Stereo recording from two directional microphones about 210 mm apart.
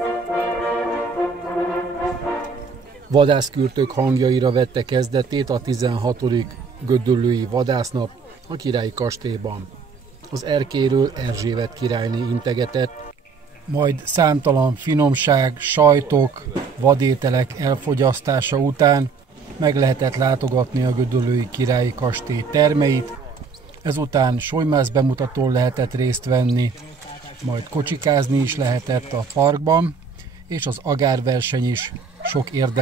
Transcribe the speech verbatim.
Vadászkürtők hangjaira vette kezdetét a tizenhatodik gödöllői vadásznap a királyi kastélyban. Az erkélyről Erzsébet királyné integetett, majd számtalan finomság, sajtok, vadételek elfogyasztása után meg lehetett látogatni a gödöllői királyi kastély termeit, ezután solymász bemutatón lehetett részt venni, majd kocsikázni is lehetett a parkban, és az agárverseny is sok érdekes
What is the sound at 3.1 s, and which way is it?
Speech, 20° right (ahead or behind).